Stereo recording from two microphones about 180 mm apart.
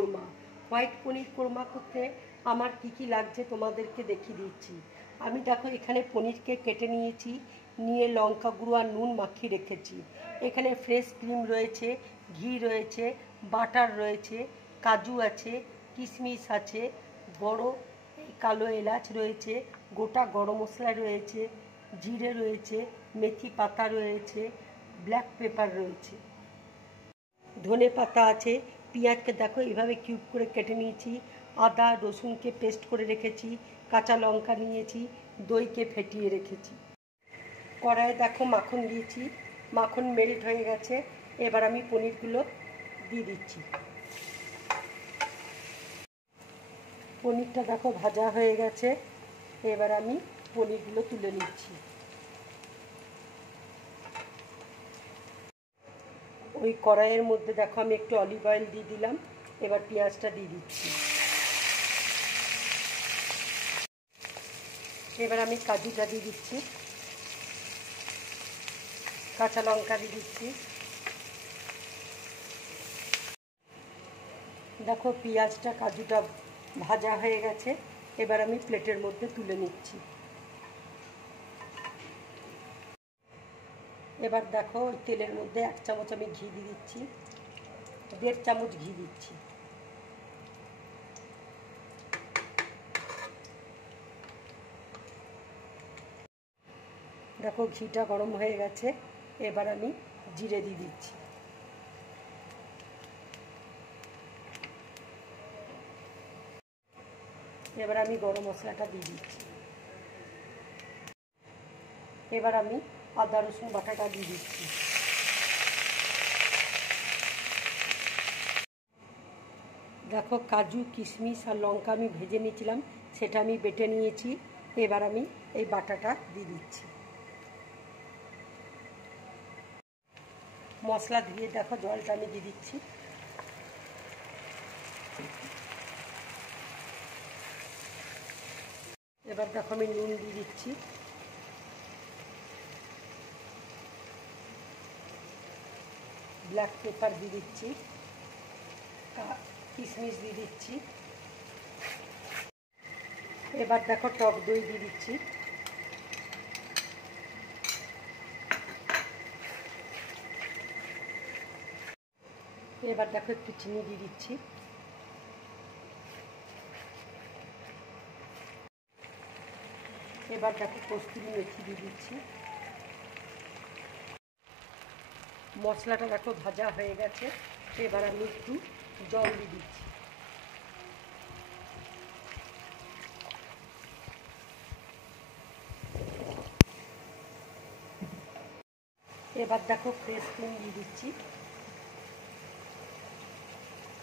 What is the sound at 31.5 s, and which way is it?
A woman's voice, 40° right (ahead or behind).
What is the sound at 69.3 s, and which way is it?
Speech, 10° right (ahead or behind).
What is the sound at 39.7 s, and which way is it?
A woman's voice, 20° right (ahead or behind).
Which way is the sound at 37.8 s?
25° right (ahead or behind).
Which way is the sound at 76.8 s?
15° right (ahead or behind).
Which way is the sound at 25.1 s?
15° right (ahead or behind).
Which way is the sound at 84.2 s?
20° right (ahead or behind).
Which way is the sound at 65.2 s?
15° right (ahead or behind).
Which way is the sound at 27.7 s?
40° right (ahead or behind).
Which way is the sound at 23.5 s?
10° right (ahead or behind).